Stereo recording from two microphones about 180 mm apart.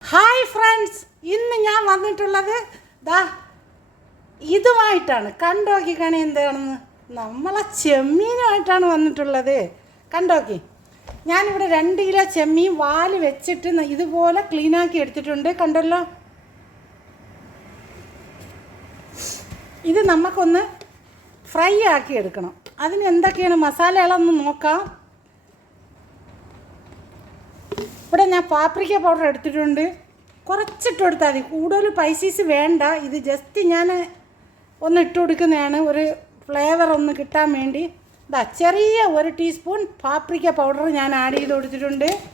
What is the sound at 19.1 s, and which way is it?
Vehicle, 15° right (ahead or behind).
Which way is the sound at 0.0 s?
Centre (ahead or behind).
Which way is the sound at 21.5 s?
10° right (ahead or behind).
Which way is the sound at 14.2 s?
15° right (ahead or behind).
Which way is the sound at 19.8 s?
10° right (ahead or behind).